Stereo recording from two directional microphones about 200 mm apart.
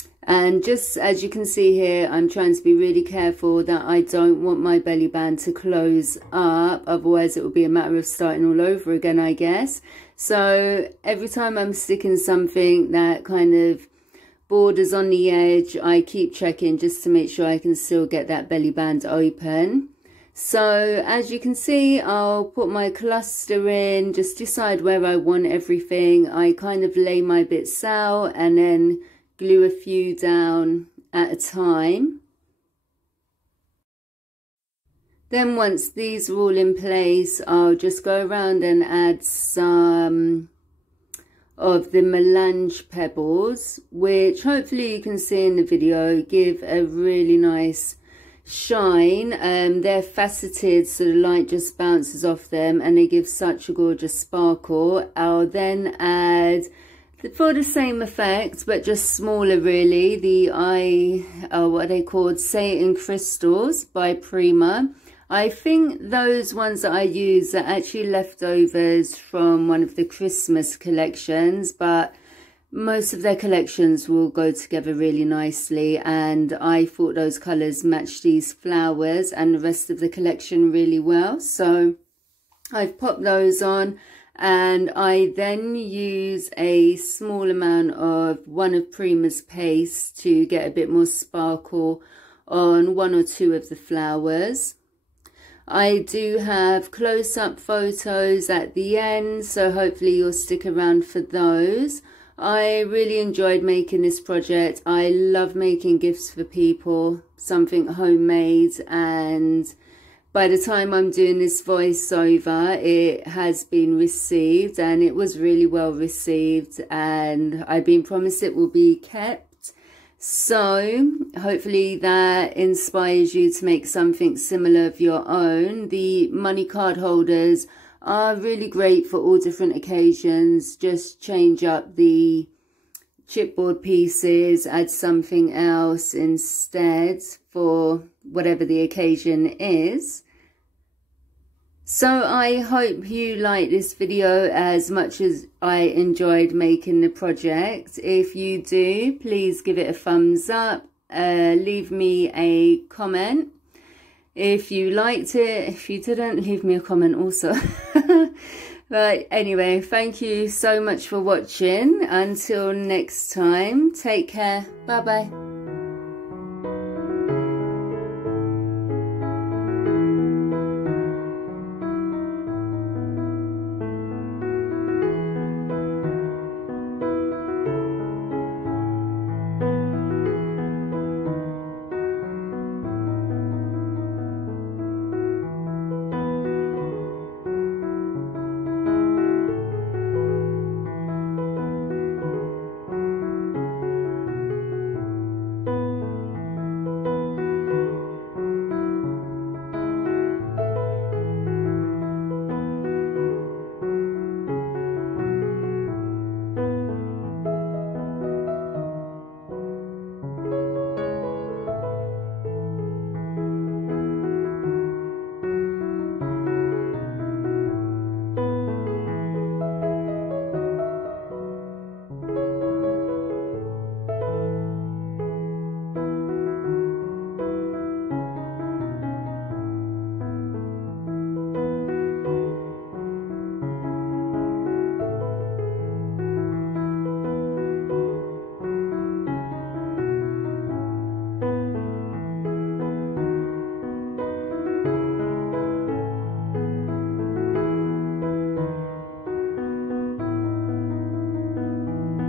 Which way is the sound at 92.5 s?
10° right (ahead or behind).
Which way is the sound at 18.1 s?
15° right (ahead or behind).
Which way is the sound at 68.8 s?
10° right (ahead or behind).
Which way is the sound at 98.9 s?
15° right (ahead or behind).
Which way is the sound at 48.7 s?
15° right (ahead or behind).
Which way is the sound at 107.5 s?
15° right (ahead or behind).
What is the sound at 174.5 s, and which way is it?
Music, centre (ahead or behind).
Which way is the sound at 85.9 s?
10° right (ahead or behind).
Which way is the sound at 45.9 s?
10° right (ahead or behind).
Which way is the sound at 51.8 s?
15° right (ahead or behind).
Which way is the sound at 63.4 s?
15° right (ahead or behind).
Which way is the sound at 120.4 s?
15° right (ahead or behind).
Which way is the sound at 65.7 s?
15° right (ahead or behind).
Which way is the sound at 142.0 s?
15° right (ahead or behind).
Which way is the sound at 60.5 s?
15° right (ahead or behind).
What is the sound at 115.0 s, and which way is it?
Speech, 10° right (ahead or behind).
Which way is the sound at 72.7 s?
10° right (ahead or behind).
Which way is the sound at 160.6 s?
15° right (ahead or behind).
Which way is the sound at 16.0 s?
40° right (ahead or behind).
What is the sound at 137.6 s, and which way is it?
A woman's voice, 15° right (ahead or behind).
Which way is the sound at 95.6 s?
15° right (ahead or behind).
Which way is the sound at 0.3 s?
15° right (ahead or behind).